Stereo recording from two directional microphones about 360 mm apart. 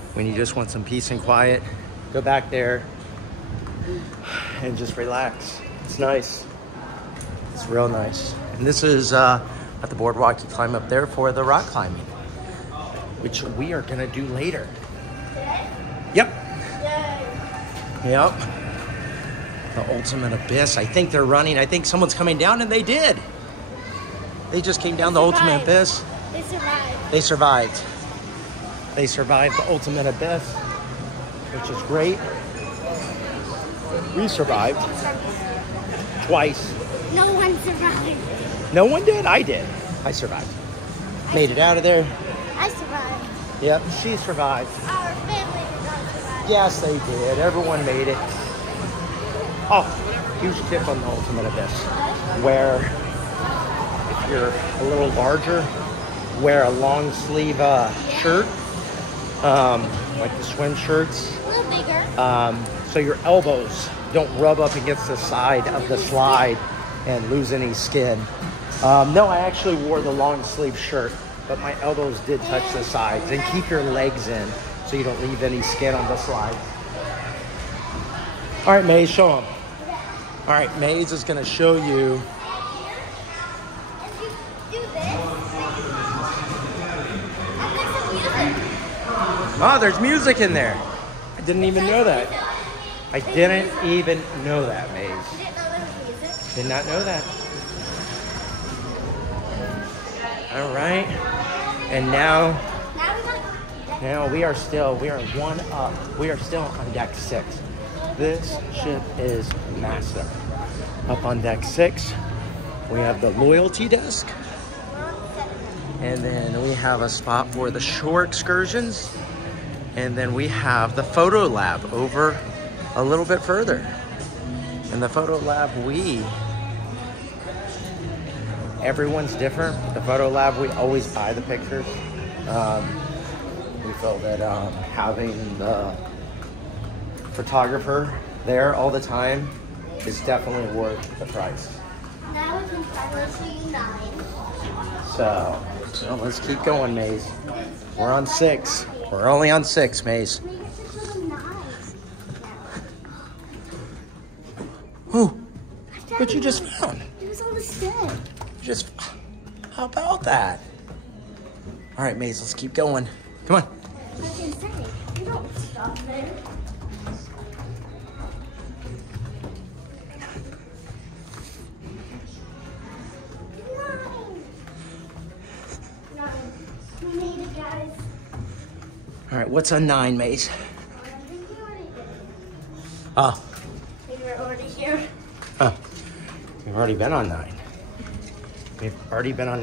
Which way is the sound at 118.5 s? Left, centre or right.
Centre.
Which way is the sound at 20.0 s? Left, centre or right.
Centre.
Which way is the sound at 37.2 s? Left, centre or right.
Left.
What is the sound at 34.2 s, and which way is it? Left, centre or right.
A man's voice, centre.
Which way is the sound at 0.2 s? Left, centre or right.
Right.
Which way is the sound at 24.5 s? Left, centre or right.
Centre.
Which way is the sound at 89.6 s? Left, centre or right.
Centre.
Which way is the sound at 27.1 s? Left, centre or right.
Centre.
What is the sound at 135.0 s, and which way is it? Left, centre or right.
Speech, centre.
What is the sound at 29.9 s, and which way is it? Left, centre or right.
A man's voice, centre.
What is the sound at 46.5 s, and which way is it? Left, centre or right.
A man's voice, centre.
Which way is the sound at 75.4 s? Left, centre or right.
Centre.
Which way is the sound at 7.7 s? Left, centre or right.
Centre.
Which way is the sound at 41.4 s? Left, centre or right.
Centre.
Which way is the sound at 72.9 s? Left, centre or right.
Centre.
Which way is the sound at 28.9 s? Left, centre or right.
Right.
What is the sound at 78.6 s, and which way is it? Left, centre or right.
Speech, centre.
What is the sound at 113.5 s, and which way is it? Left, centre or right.
Speech, centre.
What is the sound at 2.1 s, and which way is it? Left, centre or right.
Speech, centre.